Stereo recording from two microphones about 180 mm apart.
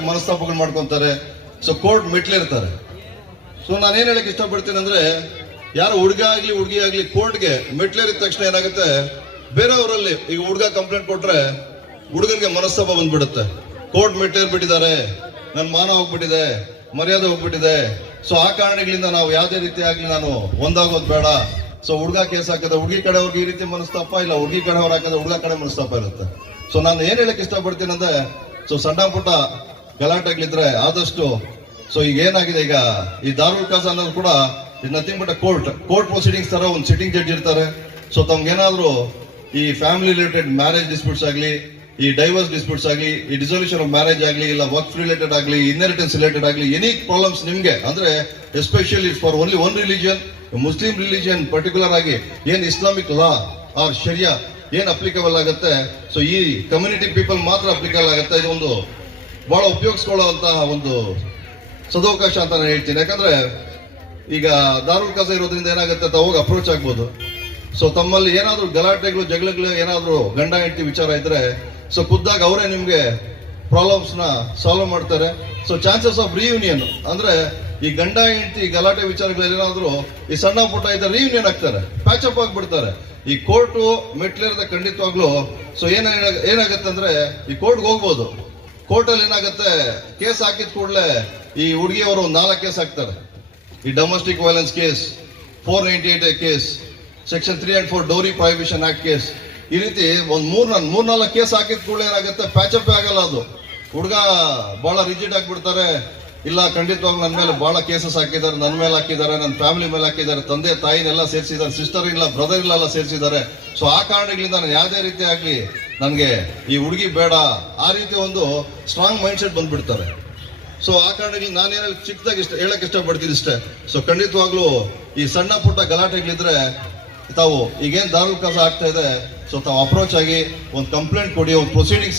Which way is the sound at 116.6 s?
35° right (ahead or behind).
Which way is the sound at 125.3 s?
55° right (ahead or behind).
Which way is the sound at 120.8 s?
70° right (ahead or behind).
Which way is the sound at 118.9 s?
55° right (ahead or behind).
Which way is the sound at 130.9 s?
40° right (ahead or behind).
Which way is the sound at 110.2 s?
35° right (ahead or behind).